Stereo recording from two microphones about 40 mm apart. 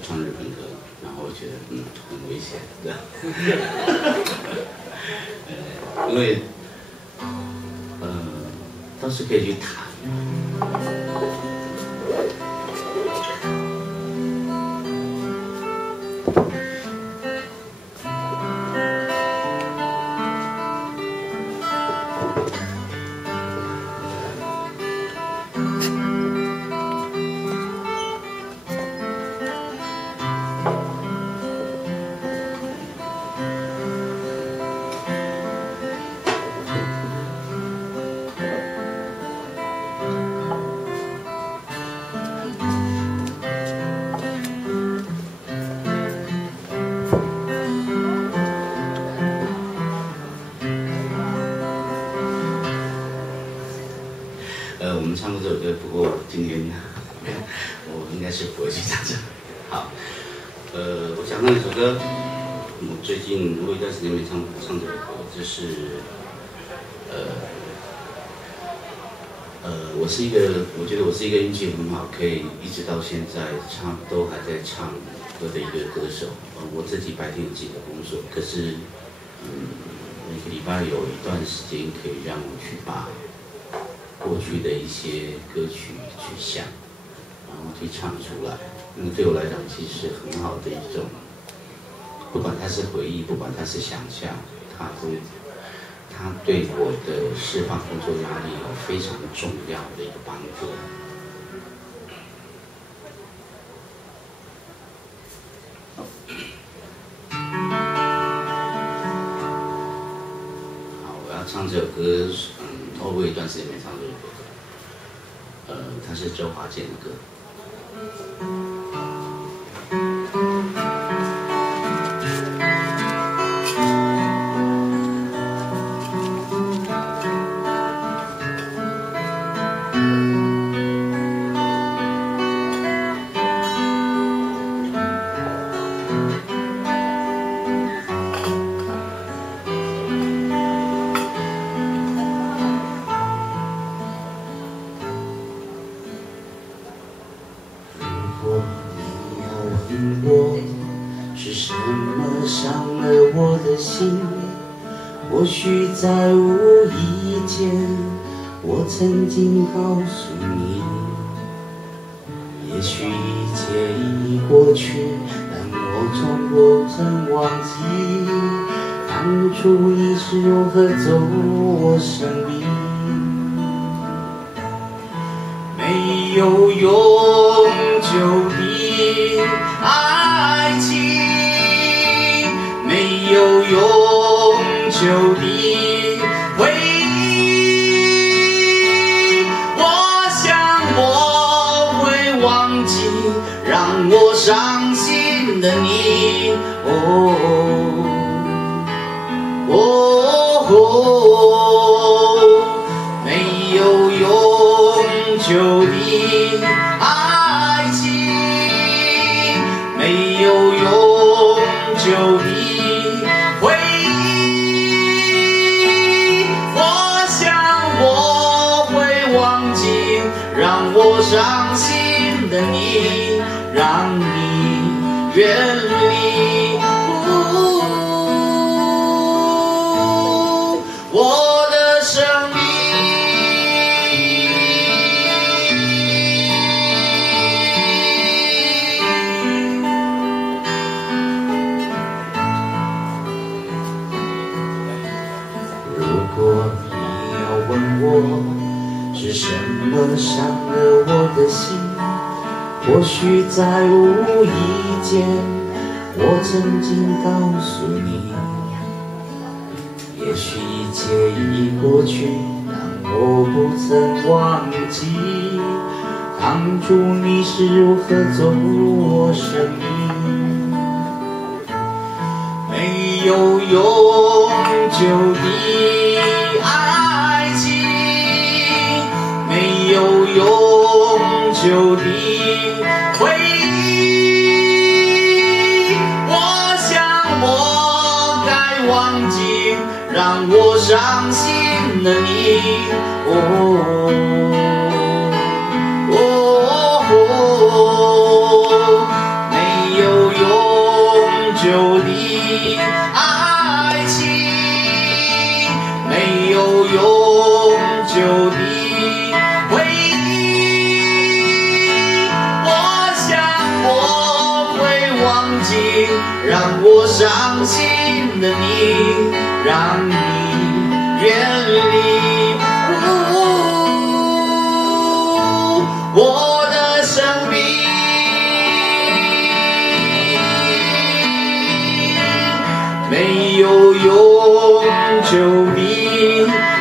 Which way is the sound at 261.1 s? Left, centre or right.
Centre.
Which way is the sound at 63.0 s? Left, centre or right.
Centre.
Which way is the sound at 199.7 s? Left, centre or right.
Centre.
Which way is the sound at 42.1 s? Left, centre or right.
Centre.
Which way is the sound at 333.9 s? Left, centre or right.
Centre.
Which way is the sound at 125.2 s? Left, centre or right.
Centre.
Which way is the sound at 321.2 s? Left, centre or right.
Centre.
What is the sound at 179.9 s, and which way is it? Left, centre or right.
Music, centre.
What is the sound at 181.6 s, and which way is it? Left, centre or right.
Music, centre.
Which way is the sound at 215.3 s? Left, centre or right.
Centre.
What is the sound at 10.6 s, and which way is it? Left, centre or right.
Music, centre.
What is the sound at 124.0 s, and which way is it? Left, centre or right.
Music, centre.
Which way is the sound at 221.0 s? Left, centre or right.
Centre.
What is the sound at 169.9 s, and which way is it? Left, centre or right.
Music, centre.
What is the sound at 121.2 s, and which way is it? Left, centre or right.
Music, centre.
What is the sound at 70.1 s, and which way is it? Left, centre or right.
A man's voice, centre.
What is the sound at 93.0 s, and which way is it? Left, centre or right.
Speech, centre.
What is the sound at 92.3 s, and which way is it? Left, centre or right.
Speech, right.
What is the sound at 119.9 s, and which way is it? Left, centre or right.
Guitar, centre.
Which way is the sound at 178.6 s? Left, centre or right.
Centre.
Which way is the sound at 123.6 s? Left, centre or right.
Centre.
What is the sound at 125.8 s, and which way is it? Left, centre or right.
Music, centre.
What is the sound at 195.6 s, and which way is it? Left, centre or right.
Music, centre.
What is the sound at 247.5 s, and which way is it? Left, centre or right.
Music, centre.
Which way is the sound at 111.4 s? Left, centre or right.
Centre.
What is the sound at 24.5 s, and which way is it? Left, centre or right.
Guitar, centre.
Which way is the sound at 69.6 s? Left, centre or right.
Centre.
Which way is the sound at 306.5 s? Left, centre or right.
Centre.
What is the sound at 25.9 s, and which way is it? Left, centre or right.
Music, centre.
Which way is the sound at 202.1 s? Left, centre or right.
Centre.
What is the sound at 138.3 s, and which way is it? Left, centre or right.
Music, right.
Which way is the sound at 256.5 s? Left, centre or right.
Centre.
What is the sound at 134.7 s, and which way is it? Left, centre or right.
Music, centre.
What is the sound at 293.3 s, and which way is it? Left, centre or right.
Music, centre.